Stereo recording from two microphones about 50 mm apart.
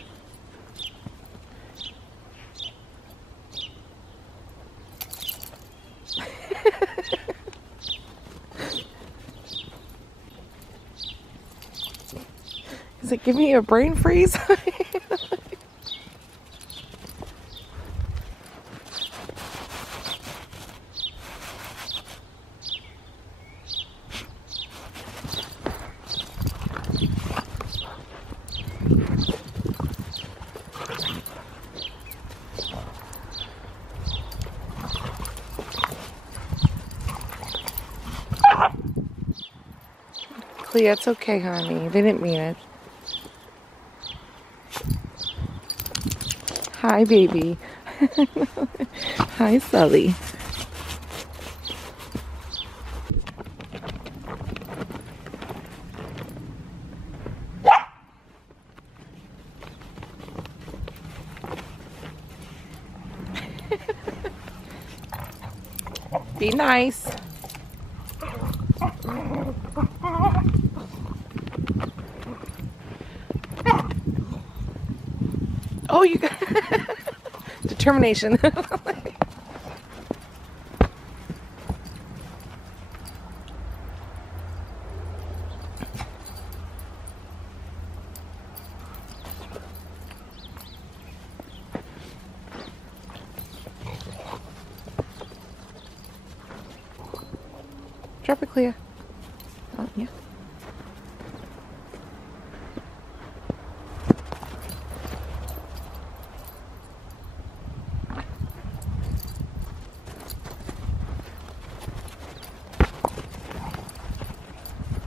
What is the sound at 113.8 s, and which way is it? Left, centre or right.
Clip-clop, left.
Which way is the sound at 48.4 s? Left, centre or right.
Centre.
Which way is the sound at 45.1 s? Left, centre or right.
Right.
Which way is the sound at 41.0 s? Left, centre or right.
Centre.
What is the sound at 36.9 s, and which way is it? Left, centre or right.
Clip-clop, centre.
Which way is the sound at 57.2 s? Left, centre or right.
Centre.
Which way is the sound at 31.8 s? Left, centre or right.
Right.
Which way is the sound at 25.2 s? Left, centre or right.
Centre.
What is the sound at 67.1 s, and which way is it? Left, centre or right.
Vehicle, centre.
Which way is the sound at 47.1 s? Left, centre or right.
Centre.